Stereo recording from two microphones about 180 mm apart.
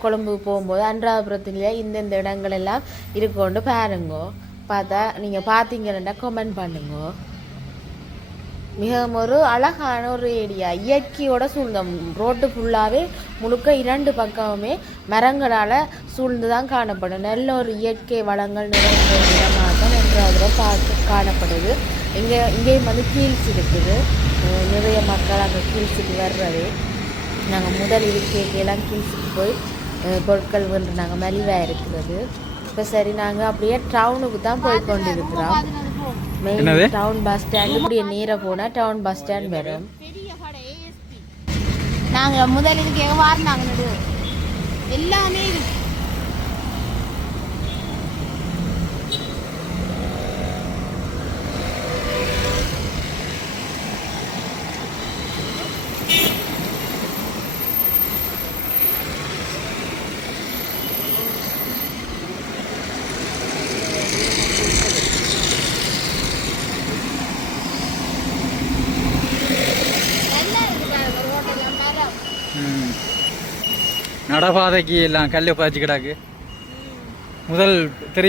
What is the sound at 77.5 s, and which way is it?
A man's voice, 10° right (ahead or behind).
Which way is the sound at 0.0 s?
5° right (ahead or behind).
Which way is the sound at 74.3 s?
10° right (ahead or behind).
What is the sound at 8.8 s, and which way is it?
A woman's voice, centre (ahead or behind).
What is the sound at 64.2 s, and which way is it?
Vehicle, 60° right (ahead or behind).